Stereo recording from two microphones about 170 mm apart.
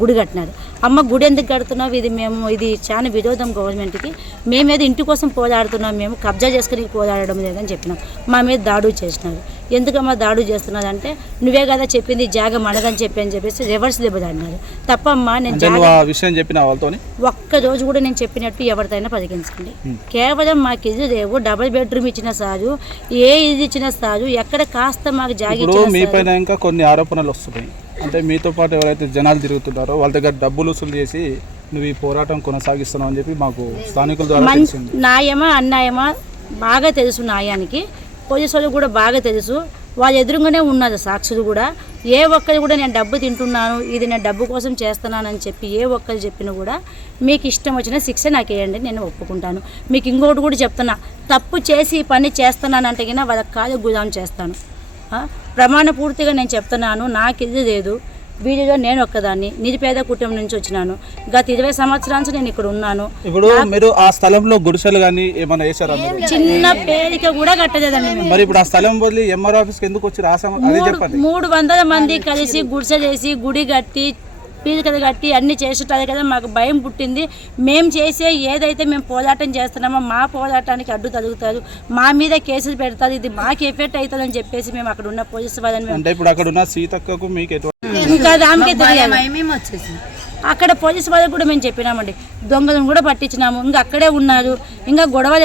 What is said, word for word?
గుడి కట్టినారు. అమ్మ గుడి ఎందుకు కడుతున్నావు, ఇది మేము ఇది చాలా విరోధం గవర్నమెంట్కి, మేమేదో ఇంటి కోసం పోరాడుతున్నాం, మేము కబ్జా చేసుకుని పోరాడడం లేదని చెప్పినాం. మా మీద దాడులు చేసినారు. ఎందుకమ్మా దాడులు చేస్తున్నది అంటే నువ్వే కదా చెప్పింది జాగ మనదని చెప్పి అని చెప్పేసి రివర్స్ దెబ్బతాడినారు. తప్పమ్మా నేను విషయం చెప్పిన వాళ్ళతో ఒక్క రోజు కూడా నేను చెప్పినట్టు ఎవరితోనైనా పరిగణించండి. కేవలం మాకు ఇది రేవు డబుల్ బెడ్రూమ్ ఇచ్చిన సారు, ఏ ఇది ఇచ్చిన సారు, ఎక్కడ కాస్త మాకు జాగి మీపైన ఇంకా కొన్ని ఆరోపణలు వస్తున్నాయి. అంటే మీతో పాటు ఎవరైతే జనాలు తిరుగుతున్నారో వాళ్ళ దగ్గర డబ్బులు వసూలు చేసి నువ్వు ఈ పోరాటం కొనసాగిస్తున్నావు అని చెప్పి మాకు స్థానికుల ద్వారా తెలిసింది. న్యాయమా అన్యాయమా బాగా తెలుసు, న్యాయానికి పోలీసు వాళ్ళు కూడా బాగా తెలుసు. వాళ్ళ ఎదురుగానే ఉన్నారు సాక్షులు కూడా. ఏ ఒక్కరు కూడా నేను డబ్బు తింటున్నాను, ఇది నేను డబ్బు కోసం చేస్తున్నానని చెప్పి ఏ ఒక్కరు చెప్పినా కూడా మీకు ఇష్టం వచ్చిన శిక్ష నాకు వేయండి, నేను ఒప్పుకుంటాను. మీకు ఇంకోటి కూడా చెప్తున్నా, తప్పు చేసి పని చేస్తున్నానంటే కన్నా వాళ్ళ కాదు గుదాం చేస్తాను. ప్రమాణ పూర్తిగా నేను చెప్తున్నాను, నాకు ఇది లేదు. వీడియోలో నేను ఒక్కదాన్ని నిరుపేద కుటుంబం నుంచి వచ్చినాను. గత ఇరవై సంవత్సరాల నుంచి నేను ఇక్కడ ఉన్నాను. ఇప్పుడు మీరు ఆ స్థలంలో గుడిసెలు కానీ ఏమైనా వేసారా? చిన్న పేరిక కూడా కట్టలేదండి. మరి ఇప్పుడు ఆ స్థలం వదిలి ఎంఆర్ ఆఫీస్కి ఎందుకు వచ్చి రాసాము? మూడు వందల మంది కలిసి గుడిసెలు వేసి గుడి కట్టి పీరికలు కట్టి అన్నీ చేసేటారు కదా. మాకు భయం పుట్టింది. మేము చేసే ఏదైతే మేము పోరాటం చేస్తున్నామో మా పోరాటానికి అడ్డు తగులుతారు, మా మీద కేసులు పెడతారు, ఇది మాకు ఎఫెక్ట్ అవుతుందని చెప్పేసి మేము అక్కడ ఉన్న పోలీసు వాళ్ళని ఇంకా దానికే తెలియాలి. అక్కడ పోలీసు వాళ్ళకి కూడా మేము చెప్పినామండి, దొంగలను కూడా పట్టించినాము. ఇంకా అక్కడే ఉన్నారు, ఇంకా గొడవ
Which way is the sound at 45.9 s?
Centre (ahead or behind).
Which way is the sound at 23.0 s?
35° right (ahead or behind).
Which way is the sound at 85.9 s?
50° right (ahead or behind).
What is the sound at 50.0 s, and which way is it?
Speech, centre (ahead or behind).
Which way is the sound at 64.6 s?
60° right (ahead or behind).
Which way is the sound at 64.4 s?
35° right (ahead or behind).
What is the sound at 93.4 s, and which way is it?
Speech, 35° right (ahead or behind).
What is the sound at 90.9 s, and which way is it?
Speech, 35° right (ahead or behind).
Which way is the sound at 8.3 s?
5° right (ahead or behind).